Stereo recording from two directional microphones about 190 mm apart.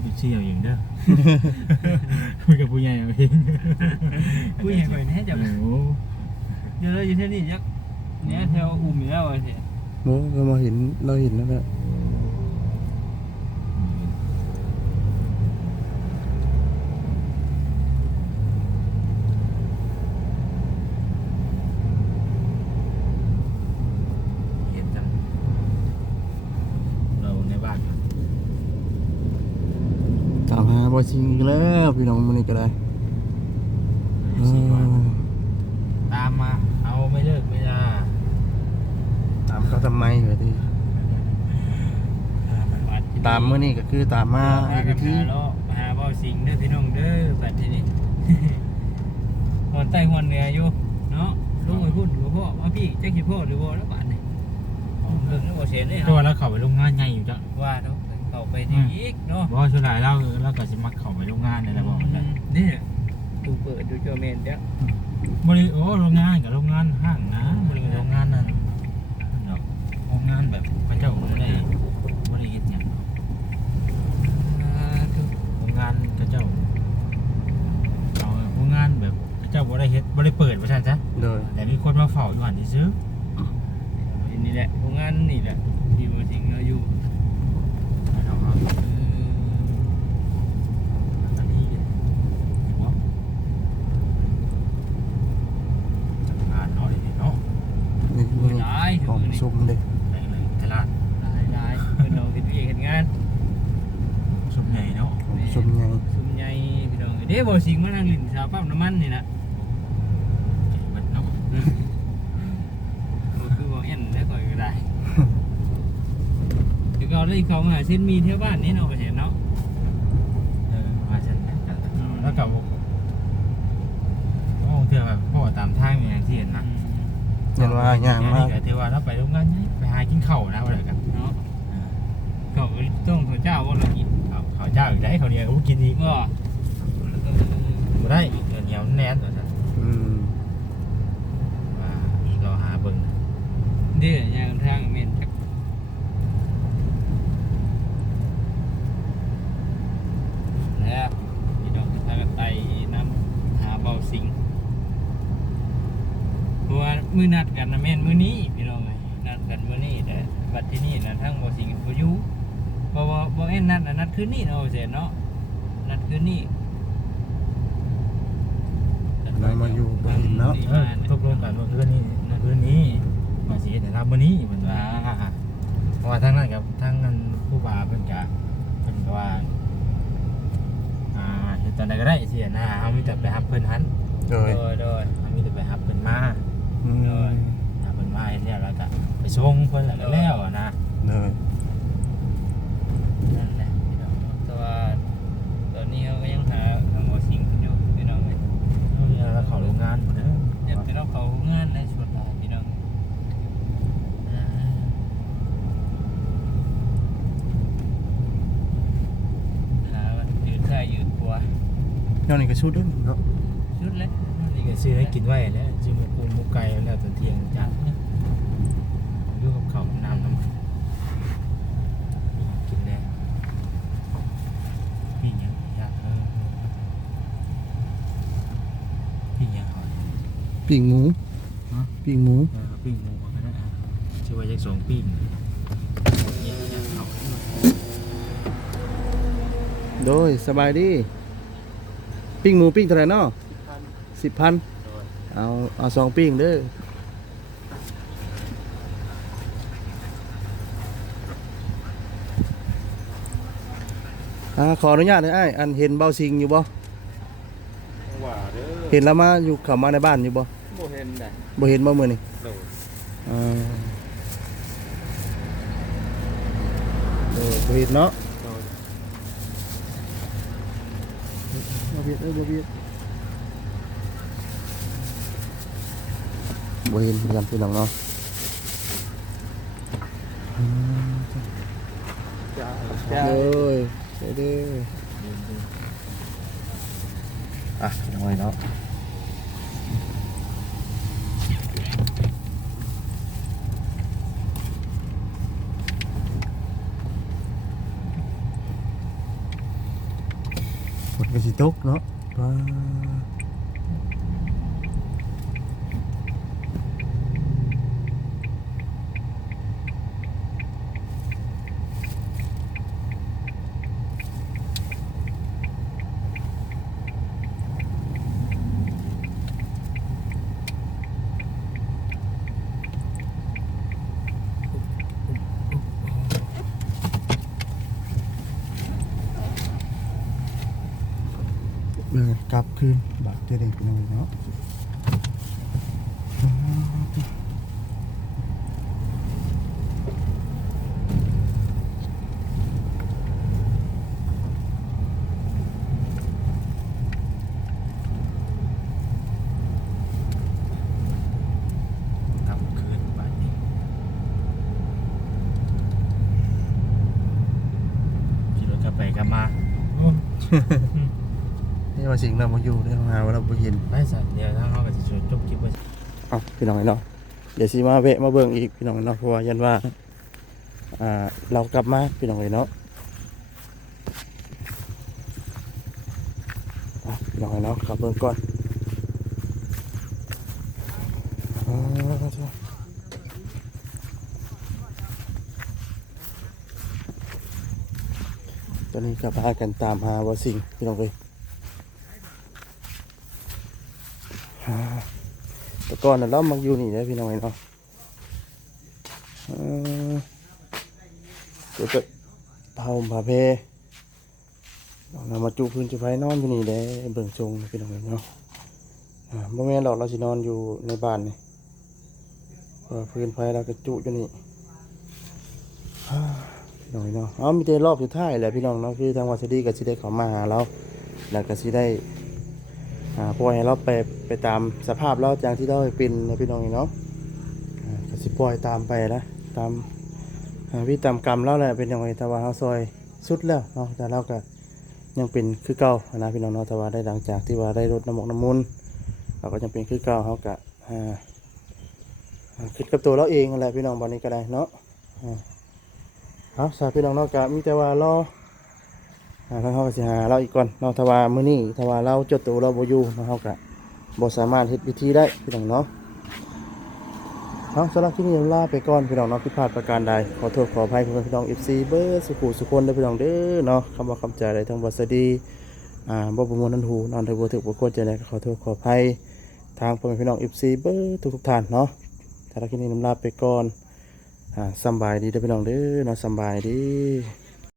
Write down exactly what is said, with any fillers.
เชี่ยวเองเด้อคุยกับผู้ใหญ่เอาเองผู้ใหญ่ไปแน่จังโอ้เดี๋ยวเราอยู่ที่นี่ยักเนี่ยแถวอุ้มอยู่แล้วไอ้เหี้ยโอ้เรามาเห็นเราเห็นแล้วแหละบอชิงแล้วพี่น้องมันนี่ก็ได้ตามมาเอาไม่เลิกไม่ลาตามเขาทำไมเหรอที่ตามมื่อนี่ก็คือตามมาไอ้ที่หาบอชิงเด้อพี่น้องเด้อแบบที่นี่หัวใต้หัวเหนืออยู่เนาะลุงไอ้พุ่นหรือพ่อมาพี่แจ็คกี้พ่อหรือพ่อแล้วบ้านนี่เรื่องนี้บอเชนเลยตัวแล้วเขาไปลงงานใหญ่อยู่จ้ะว่าเนาะเขาไปที่อีกเนาะบอกช่วงไหนเล่าแล้วก็จะมักเขาไปโรงงานนี่แหละบอกนะนี่ดูเปิดดูเจอเมนเด้อบริโภคโรงงานกับโรงงานห้างนะบริโรงงานนั่นโรงงานแบบพระเจ้าไม่ได้บริเวณอย่างโรงงานพระเจ้าเอาโรงงานแบบพระเจ้าบริเฮ็ดบริเปิดประชันจ้ะแต่มีคนมาเฝ้าอยู่หันที่ซื้อนี่แหละโรงงานนี่แหละที่บริษัทเราอยู่ของซุ่มเลยตลาดหลายๆเป็นเราเป็นพี่เห็นงานซุ่มใหญ่เนาะซุ่มใหญ่ซุ่มใหญ่พี่น้องเดี๋ยวบอสิงมานั่งลิ้นชาปั๊มน้ำมันนี่นะมันเนาะคือบอกเอ็นแล้วก่อนก็ได้เดี๋ยวก็เลยเขาหาเส้นมีเที่ยวบ้านนี่เนาะเห็นเนาะเออมาเส้นแล้วกับโอ้เที่ยวแบบพ่อตามทางอย่างที่เห็นนะเห็นว่าอย่างมากเทว่าเราไปโรงงานนี้ไปหากินข้าวนะอะไรกันเนาะข้าวต้มข้าวเจ้าว่าเรากินข้าวเจ้าอีกได้ข้าวเหนียวก็กินอีกก็ไม่ได้เหนียวแน่นเลยอืมว่าเราหาเบิ่งเดี๋ยวอย่างทางเมนจักแล้วพี่น้องทางไตน้ำหาเบาสิงเพราะว่ามือนัดกันนะแม่นมือนี้พี่น้องไงนัดกันมือนี้แต่บัดที่นี่นะทั้งบอสิงบอยู่เพราะว่าบอเอ็นนัดนัดคืนนี้เนาะเสร็จเนาะนัดคืนนี้เรามาอยู่บ้านเนาะตกลงกันว่าคืนนี้นัดคืนนี้มาสิแต่ทำมือนี้เหมือนว่าเพราะว่าทั้งนั้นกับทั้งนั้นผู้บ่าวเป็นกะเป็นว่าอ่าเห็นตอนใดก็ได้เสียนะเขามีแต่ไปหับเพิ่นหันโดยโดยเขามีแต่ไปหับเพิ่นมาเลยหับเพิ่นมาเนี่ยแล้วก็ไปชงเพิ่นแล้วแล้วนะเลยนั่นแหละพี่น้องแต่ว่าตอนนี้เขาก็ยังหาทางบอสิงอยู่พี่น้องเลยเราขอโรงงานเด้อเดี๋ยวเราขอโรงงานในส่วนไหนพี่น้องหายืดใส่ยืดปัวย้อนนี่ก็ชุดด้วยเนาะชุดเลยนี่ก็ซื้อให้กินไว้แล้วซื้อหมูปูหมูไก่แล้วตอนเที่ยงจัดดูกับข้าวน้ำน้ำกินแน่นี่ยังยากนี่ยังหอยปิ้งหมูปิ้งหมูปิ้งหมูกันนะชื่อว่าจะส่งปิ้งโดยสบายดีปิ้งหมูปิ้งเท่าไหร่เนาะสิบพันเอาเอาสองปิ้งเด้ออ่าขออนุญาตหน่อยไอ้อันเห็นเบาซิงอยู่บ่ ว่าเด้อเห็นแล้วมาอยู่เข้ามาในบ้านอยู่บ่บ่เห็นได้บ่เห็นบ่มื้อนี้อ่าเออบ่เห็นเนาะบ่เห็นเอ้ยบ่เห็นบ่เห็นยามพี่น้องเนาะจ้าจ้าเอ้ยเด้ออ่ะน้อยเนาะฝนก็สิตกเนาะว้ากลับคืนบาดเจ็บไปหน่อยเนาะกลับคืนบาดนี้ขี่รถกลับไปกลับมานี่ว่าสิ่งเรามาอยู่ได้มาว่าเราไปเห็นไม่สัตว์เดี๋ยวถ้าเขาก็จะช่วยจบคลิปไว้เอาพี่น้องเนาะเดี๋ยวสิมาเวะมาเบิ่งอีกพี่น้องเนาะเพราะว่ายันว่าอ่าเรากลับมาพี่น้องเนาะพี่น้องเนาะกลับเบิ่งก่อนตอนนี้ก็พากันตามหาว่าสิ่งพี่น้องเลยแต่ก่อนน่ะเรามาอยู่นี่ได้พี่น้องเนาะเดี๋ยวจะเผาผาเพเรามาจูพื้นจุไฟนอนอยู่นี่ได้เบิ่งทรงพี่น้องเนาะบ่แม่นหรอกเราสินอนอยู่ในบ้านนี่พื้นไฟเราก็จุอยู่นี่พี่น้องเนาะอ๋อมีแต่รอบสุดท้ายแหละพี่น้องเนาะคือทางวัดสิดีก็สิได้เข้ามาหาเราแล้วก็สิได้ปล่อยให้เราไปไปตามสภาพเราอย่างที่เราเป็นนะพี่น้องเนาะก็สิปล่อยตามไปนะตามวิตามกรรมเราแหละเป็นอย่างไรแต่ว่าเราซอยสุดแล้วเนาะแต่เราก็ยังเป็นคือเก่านะพี่น้องเนาะแต่ว่าได้หลังจากที่ว่าได้รดน้ำมกน้ำมุนเราก็ยังเป็นคือเก่าเขากะคิดกับตัวเราเองแหละพี่น้องวันนี้ก็ได้เนาะครับสาพี่น้องเนาะกะมีแต่ว่ารอทางเขาก็จะหาเราอีกก่อนเนาะถ้าว่ามื้อนี้ถ้าว่าเราจดตัวเราบ่อยู่เนาะเขาก็บ่สามารถเฮ็ดพิธีได้พี่น้องเนาะเนาะสำหรับที่นี่ลาไปก่อนพี่น้องเนาะผิดพลาดประการใดขอโทษขออภัยเพื่อนพี่น้อง เอฟ ซี เบิร์ดสุขุสุคนเด้อพี่น้องเด้อเนาะคำว่าคำใจใดทั้งบ่สดีอ่าบ่ประมวลนันหูนอนได้บ่ถึกบ่ควรใจใดขอโทษขออภัยทางเพื่อนพี่น้อง เอฟ ซี เบิร์ดทุกๆท่านเนาะสำหรับที่นี่ลาไปก่อนอ่าสบายดีเด้อพี่น้องเด้อเนาะสบายดี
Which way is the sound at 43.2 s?
5° left (ahead or behind).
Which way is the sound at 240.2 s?
55° right (ahead or behind).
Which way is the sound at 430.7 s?
5° left (ahead or behind).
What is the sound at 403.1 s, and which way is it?
Speech, 15° left (ahead or behind).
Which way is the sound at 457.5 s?
25° left (ahead or behind).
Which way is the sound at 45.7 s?
45° left (ahead or behind).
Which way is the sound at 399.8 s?
5° right (ahead or behind).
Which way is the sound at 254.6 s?
55° right (ahead or behind).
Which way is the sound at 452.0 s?
Centre (ahead or behind).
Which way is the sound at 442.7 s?
10° left (ahead or behind).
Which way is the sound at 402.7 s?
15° left (ahead or behind).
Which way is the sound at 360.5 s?
Centre (ahead or behind).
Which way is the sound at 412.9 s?
5° left (ahead or behind).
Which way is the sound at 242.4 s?
65° right (ahead or behind).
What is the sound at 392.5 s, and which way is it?
Walk, centre (ahead or behind).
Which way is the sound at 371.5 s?
25° left (ahead or behind).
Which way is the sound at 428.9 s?
15° left (ahead or behind).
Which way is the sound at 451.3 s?
20° right (ahead or behind).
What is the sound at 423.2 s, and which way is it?
Speech, 10° left (ahead or behind).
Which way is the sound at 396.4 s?
5° left (ahead or behind).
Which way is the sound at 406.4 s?
10° left (ahead or behind).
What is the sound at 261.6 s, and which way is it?
Speech, 50° right (ahead or behind).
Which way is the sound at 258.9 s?
50° right (ahead or behind).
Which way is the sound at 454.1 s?
20° left (ahead or behind).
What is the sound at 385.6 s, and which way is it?
Walk, 10° left (ahead or behind).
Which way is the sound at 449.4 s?
10° left (ahead or behind).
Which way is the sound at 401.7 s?
Centre (ahead or behind).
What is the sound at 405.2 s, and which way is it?
Speech, 15° left (ahead or behind).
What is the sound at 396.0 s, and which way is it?
Speech, 20° left (ahead or behind).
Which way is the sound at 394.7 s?
10° left (ahead or behind).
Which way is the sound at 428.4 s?
25° left (ahead or behind).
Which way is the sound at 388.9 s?
25° left (ahead or behind).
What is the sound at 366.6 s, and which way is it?
Speech, 30° left (ahead or behind).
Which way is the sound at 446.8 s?
30° left (ahead or behind).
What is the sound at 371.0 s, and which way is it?
Speech, 40° left (ahead or behind).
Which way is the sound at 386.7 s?
Centre (ahead or behind).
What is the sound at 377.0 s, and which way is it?
Cricket, 15° left (ahead or behind).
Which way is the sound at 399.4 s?
10° left (ahead or behind).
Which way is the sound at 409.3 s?
5° left (ahead or behind).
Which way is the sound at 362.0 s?
Centre (ahead or behind).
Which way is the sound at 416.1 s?
15° left (ahead or behind).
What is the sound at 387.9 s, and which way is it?
Walk, centre (ahead or behind).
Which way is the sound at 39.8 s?
5° left (ahead or behind).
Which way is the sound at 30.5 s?
35° right (ahead or behind).